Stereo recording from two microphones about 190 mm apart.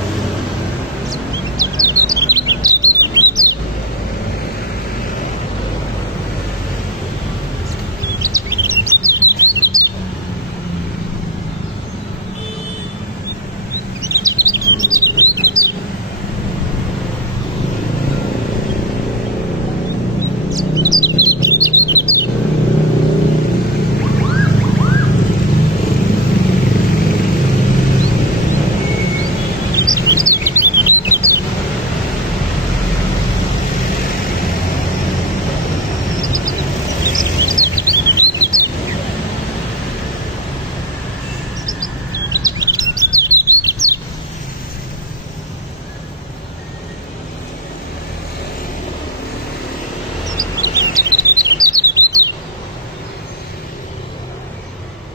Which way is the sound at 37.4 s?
15° right (ahead or behind).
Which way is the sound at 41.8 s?
20° right (ahead or behind).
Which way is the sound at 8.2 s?
15° right (ahead or behind).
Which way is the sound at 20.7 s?
20° right (ahead or behind).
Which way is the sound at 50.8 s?
20° right (ahead or behind).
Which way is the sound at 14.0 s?
15° right (ahead or behind).